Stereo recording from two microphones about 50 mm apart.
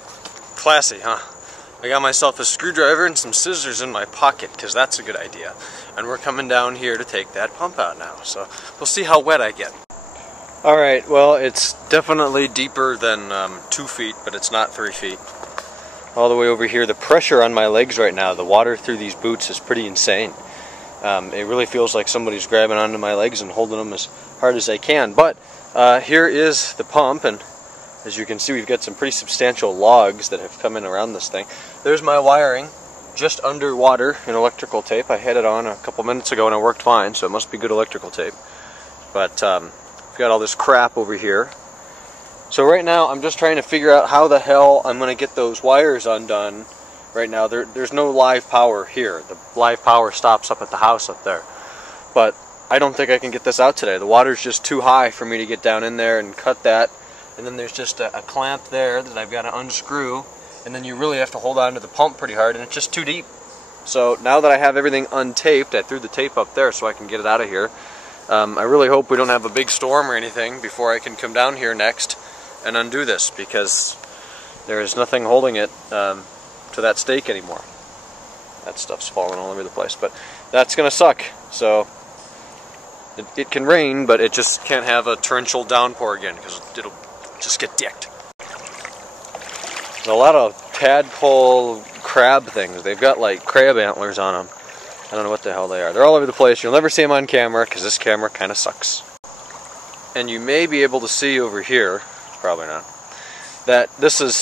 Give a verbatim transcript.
Classy, huh? I got myself a screwdriver and some scissors in my pocket, because that's a good idea. And we're coming down here to take that pump out now, so we'll see how wet I get. Alright, well, it's definitely deeper than um, two feet, but it's not three feet. All the way over here, the pressure on my legs right now, the water through these boots is pretty insane. Um, it really feels like somebody's grabbing onto my legs and holding them as hard as they can. But uh, here is the pump, and as you can see, we've got some pretty substantial logs that have come in around this thing. There's my wiring, just underwater in electrical tape. I had it on a couple minutes ago and it worked fine, so it must be good electrical tape. But um, we've got all this crap over here. So right now, I'm just trying to figure out how the hell I'm going to get those wires undone. Right now, there, there's no live power here. The live power stops up at the house up there. But I don't think I can get this out today. The water's just too high for me to get down in there and cut that. And then there's just a, a clamp there that I've got to unscrew. And then you really have to hold on to the pump pretty hard, and it's just too deep. So now that I have everything untaped, I threw the tape up there so I can get it out of here. Um, I really hope we don't have a big storm or anything before I can come down here next and undo this, because there is nothing holding it um, to that stake anymore. That stuff's falling all over the place, but that's gonna suck. So it, it can rain, but it just can't have a torrential downpour again, because it'll just get dicked. There's a lot of tadpole crab things. They've got like crab antlers on them. I don't know what the hell they are. They're all over the place. You'll never see them on camera, because this camera kind of sucks. And you may be able to see over here, probably not, that this is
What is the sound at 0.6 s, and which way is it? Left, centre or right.
Speech, centre.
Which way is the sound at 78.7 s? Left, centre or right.
Centre.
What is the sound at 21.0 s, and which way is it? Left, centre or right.
Speech, centre.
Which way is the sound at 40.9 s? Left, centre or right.
Right.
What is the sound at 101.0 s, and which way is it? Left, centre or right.
Speech, centre.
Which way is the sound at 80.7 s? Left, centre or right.
Centre.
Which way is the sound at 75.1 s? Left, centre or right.
Centre.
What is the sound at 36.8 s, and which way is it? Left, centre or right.
Speech, left.